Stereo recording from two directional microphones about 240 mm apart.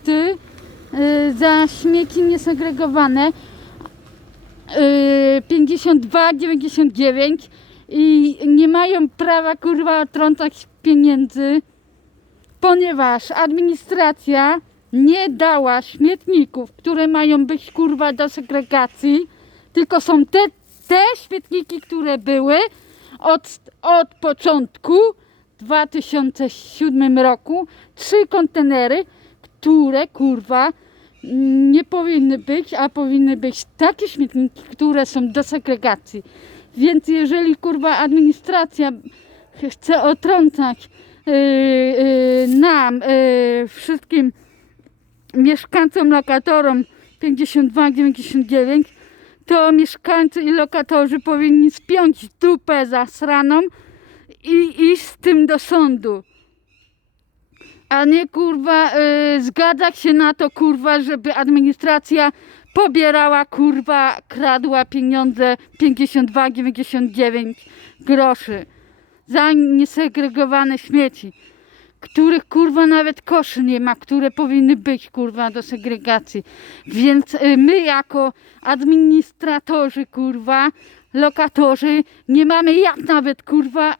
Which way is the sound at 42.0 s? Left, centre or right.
Left.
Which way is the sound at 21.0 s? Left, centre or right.
Left.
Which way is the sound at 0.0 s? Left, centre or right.
Centre.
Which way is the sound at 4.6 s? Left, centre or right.
Left.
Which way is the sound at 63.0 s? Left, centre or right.
Left.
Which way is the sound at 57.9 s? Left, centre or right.
Left.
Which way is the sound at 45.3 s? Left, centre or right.
Left.